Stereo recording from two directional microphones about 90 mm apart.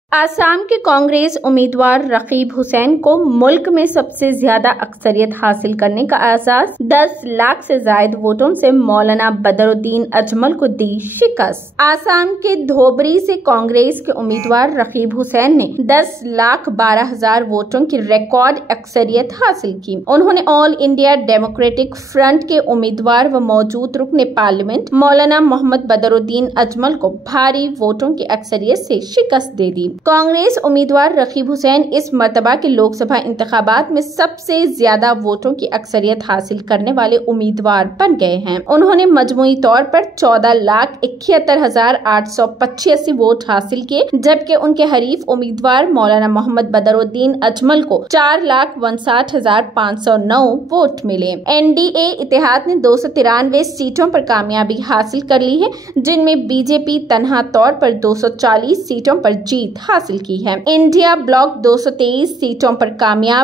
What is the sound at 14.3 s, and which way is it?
A woman's voice, 40° right (ahead or behind).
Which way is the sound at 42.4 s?
45° right (ahead or behind).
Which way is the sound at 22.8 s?
50° right (ahead or behind).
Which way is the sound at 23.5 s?
35° right (ahead or behind).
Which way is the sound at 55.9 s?
35° right (ahead or behind).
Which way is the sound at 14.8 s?
20° right (ahead or behind).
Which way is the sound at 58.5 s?
50° right (ahead or behind).